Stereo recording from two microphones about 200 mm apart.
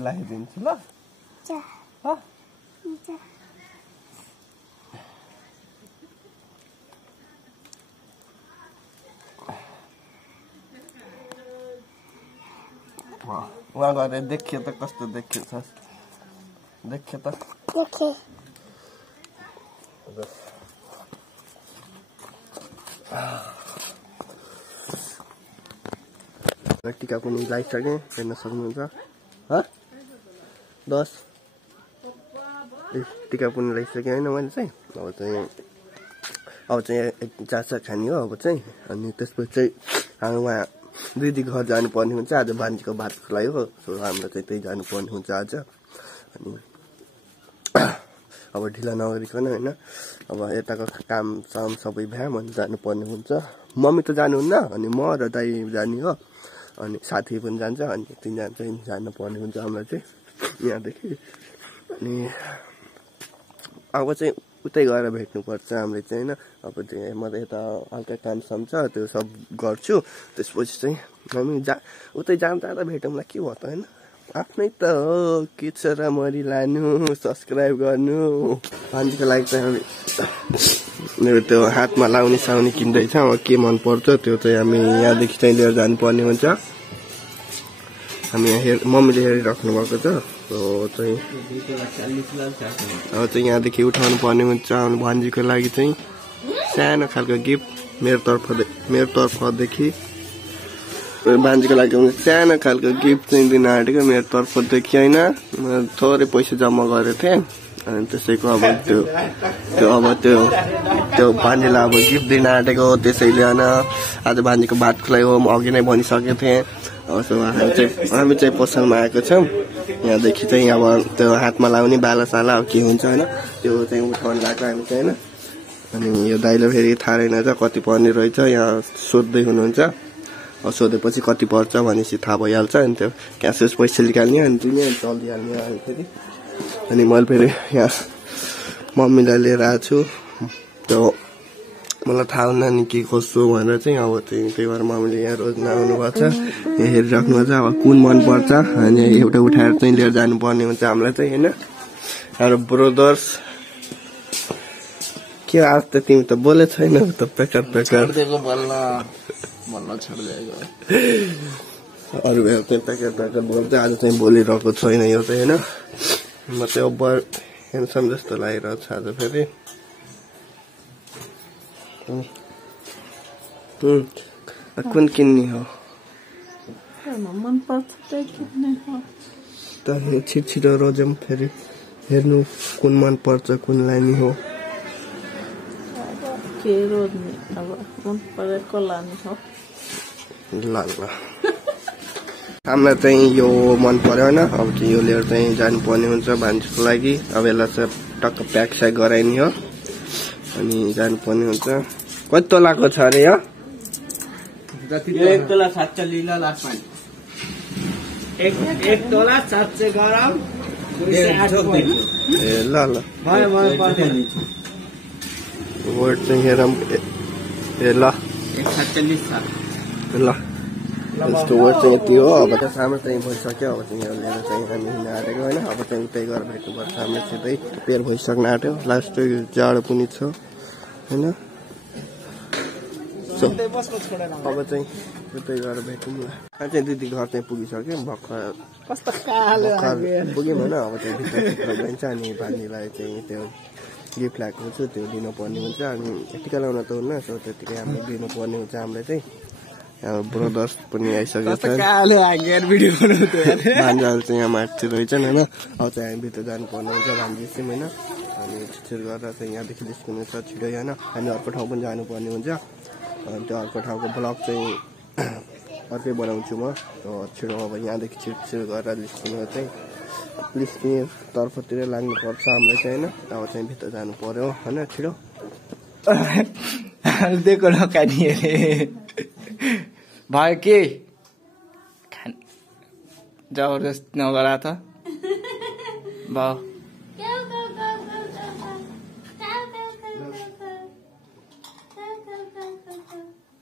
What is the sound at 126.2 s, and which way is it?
Speech, centre (ahead or behind).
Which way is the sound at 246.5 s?
15° left (ahead or behind).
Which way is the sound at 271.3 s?
Centre (ahead or behind).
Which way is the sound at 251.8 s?
25° left (ahead or behind).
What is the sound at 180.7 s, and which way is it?
Speech, 60° left (ahead or behind).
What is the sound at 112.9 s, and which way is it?
Speech, centre (ahead or behind).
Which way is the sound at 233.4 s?
35° left (ahead or behind).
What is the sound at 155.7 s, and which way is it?
A man's voice, 10° left (ahead or behind).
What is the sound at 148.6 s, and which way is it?
Speech, centre (ahead or behind).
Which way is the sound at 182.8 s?
65° left (ahead or behind).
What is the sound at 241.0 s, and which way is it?
Speech, 70° right (ahead or behind).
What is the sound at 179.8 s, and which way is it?
Speech, 35° left (ahead or behind).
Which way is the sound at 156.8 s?
15° right (ahead or behind).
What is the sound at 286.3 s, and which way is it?
Speech, centre (ahead or behind).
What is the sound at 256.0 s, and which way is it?
Speech, 5° left (ahead or behind).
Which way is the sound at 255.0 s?
20° left (ahead or behind).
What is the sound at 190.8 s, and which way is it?
Speech, 15° left (ahead or behind).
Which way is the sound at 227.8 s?
20° left (ahead or behind).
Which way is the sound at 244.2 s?
5° left (ahead or behind).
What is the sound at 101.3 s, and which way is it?
Speech, centre (ahead or behind).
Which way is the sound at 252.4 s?
65° left (ahead or behind).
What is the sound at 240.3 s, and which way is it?
A man's voice, 20° left (ahead or behind).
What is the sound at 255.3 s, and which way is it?
Speech, 50° left (ahead or behind).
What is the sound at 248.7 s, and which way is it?
Speech, 10° left (ahead or behind).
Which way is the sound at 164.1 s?
10° left (ahead or behind).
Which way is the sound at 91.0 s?
5° right (ahead or behind).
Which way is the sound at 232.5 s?
60° right (ahead or behind).